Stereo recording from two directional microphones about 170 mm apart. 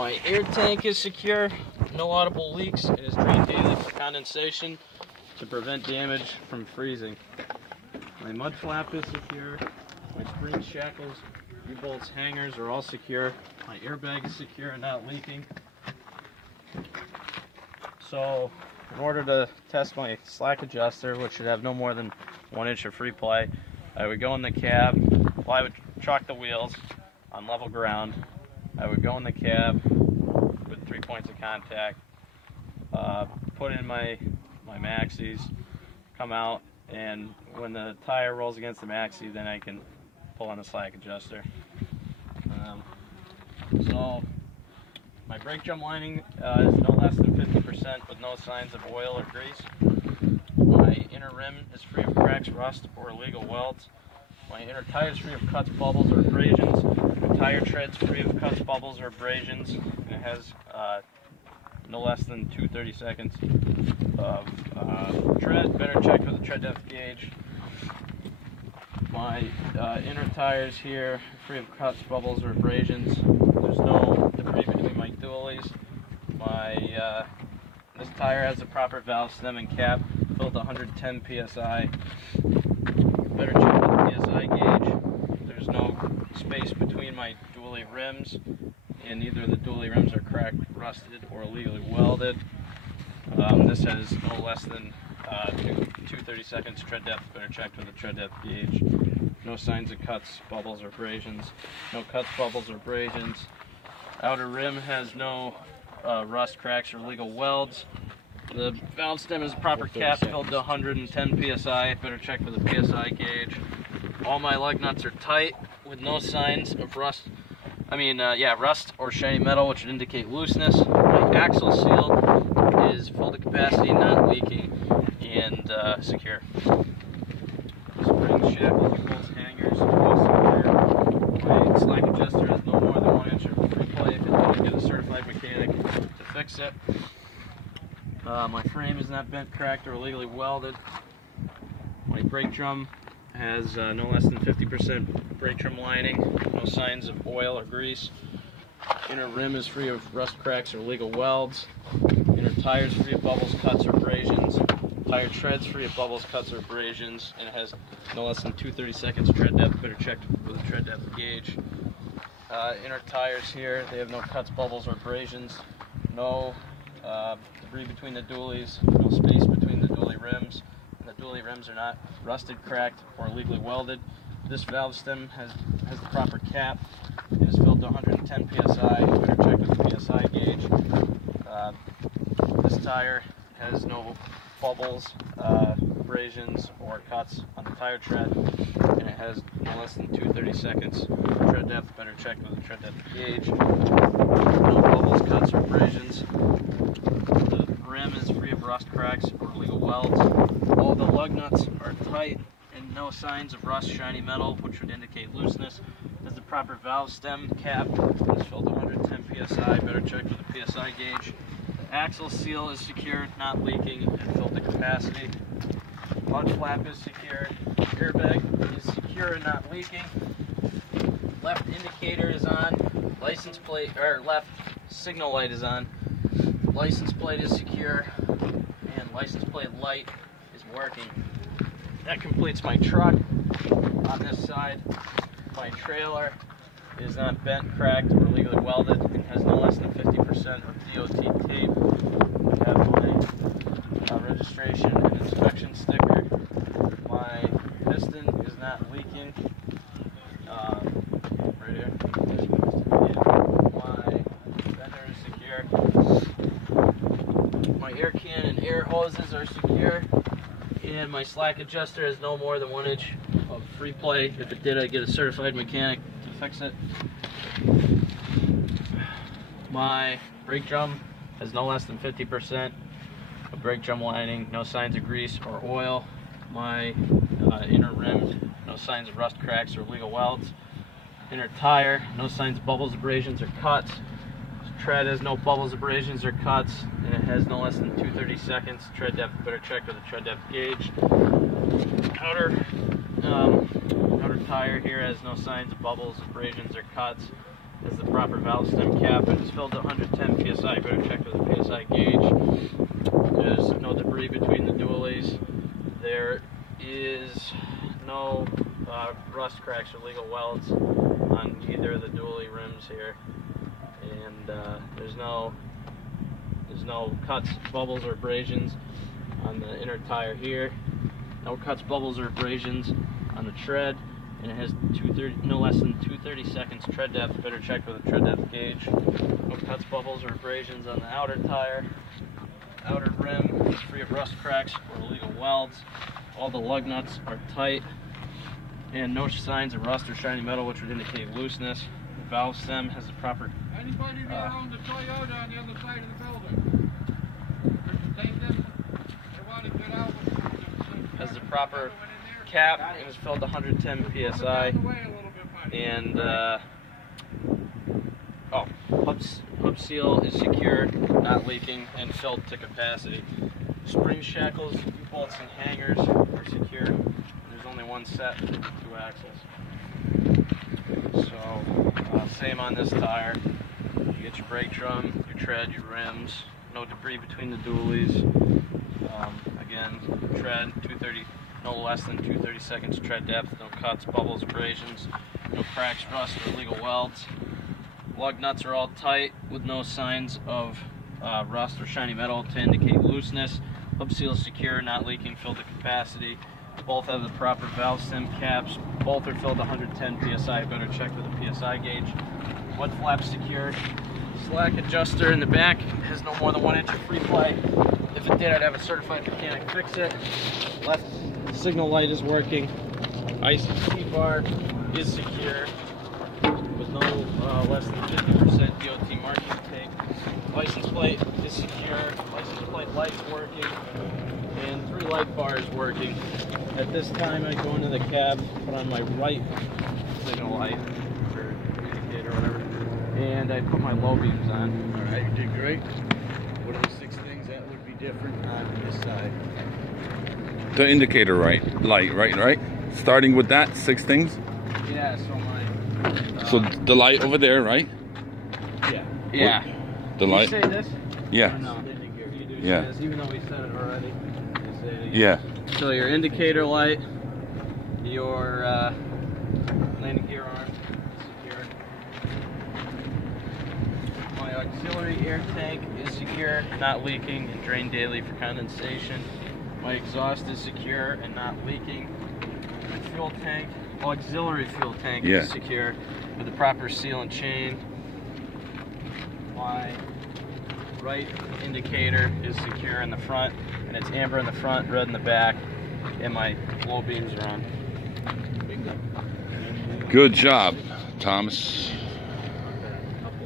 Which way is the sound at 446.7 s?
25° right (ahead or behind).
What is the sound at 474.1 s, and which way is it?
Speech, 10° left (ahead or behind).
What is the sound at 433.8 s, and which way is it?
Speech, 20° left (ahead or behind).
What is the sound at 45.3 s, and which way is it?
Speech, 10° left (ahead or behind).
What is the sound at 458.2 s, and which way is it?
Speech, 15° left (ahead or behind).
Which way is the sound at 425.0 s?
5° right (ahead or behind).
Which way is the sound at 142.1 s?
25° right (ahead or behind).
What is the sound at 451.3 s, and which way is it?
Speech, 20° right (ahead or behind).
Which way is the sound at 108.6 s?
Centre (ahead or behind).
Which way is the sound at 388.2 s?
Centre (ahead or behind).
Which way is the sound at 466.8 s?
Centre (ahead or behind).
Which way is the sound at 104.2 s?
5° left (ahead or behind).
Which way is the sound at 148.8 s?
15° right (ahead or behind).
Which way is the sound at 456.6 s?
30° left (ahead or behind).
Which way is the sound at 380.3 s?
10° left (ahead or behind).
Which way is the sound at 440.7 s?
15° right (ahead or behind).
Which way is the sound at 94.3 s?
15° left (ahead or behind).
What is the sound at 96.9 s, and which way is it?
Speech, 15° left (ahead or behind).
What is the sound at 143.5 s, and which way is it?
Speech, 45° right (ahead or behind).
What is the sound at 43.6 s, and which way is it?
Speech, 5° left (ahead or behind).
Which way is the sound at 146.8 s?
35° right (ahead or behind).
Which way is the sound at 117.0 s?
10° left (ahead or behind).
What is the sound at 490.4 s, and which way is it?
Speech, 10° right (ahead or behind).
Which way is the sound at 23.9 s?
10° left (ahead or behind).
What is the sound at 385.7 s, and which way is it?
Speech, centre (ahead or behind).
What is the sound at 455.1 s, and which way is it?
Speech, 15° right (ahead or behind).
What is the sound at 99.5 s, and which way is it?
Speech, 10° left (ahead or behind).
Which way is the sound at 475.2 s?
15° right (ahead or behind).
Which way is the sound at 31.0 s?
5° left (ahead or behind).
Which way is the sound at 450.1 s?
35° right (ahead or behind).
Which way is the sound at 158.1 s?
40° right (ahead or behind).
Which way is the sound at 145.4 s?
45° right (ahead or behind).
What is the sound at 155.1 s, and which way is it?
Speech, 15° right (ahead or behind).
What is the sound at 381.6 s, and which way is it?
Speech, 15° left (ahead or behind).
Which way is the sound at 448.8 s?
15° left (ahead or behind).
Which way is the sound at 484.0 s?
20° left (ahead or behind).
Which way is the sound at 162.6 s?
5° right (ahead or behind).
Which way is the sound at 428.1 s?
40° left (ahead or behind).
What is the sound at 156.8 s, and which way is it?
Speech, 35° right (ahead or behind).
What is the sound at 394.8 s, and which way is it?
Speech, 5° left (ahead or behind).